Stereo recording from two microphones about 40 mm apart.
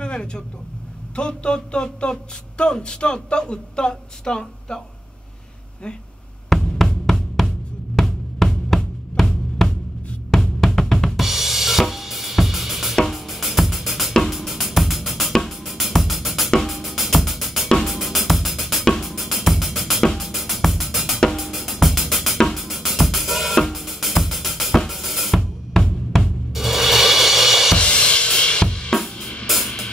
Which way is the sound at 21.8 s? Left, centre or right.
Centre.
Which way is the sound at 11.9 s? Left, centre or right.
Centre.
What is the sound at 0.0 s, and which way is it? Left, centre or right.
Vehicle, left.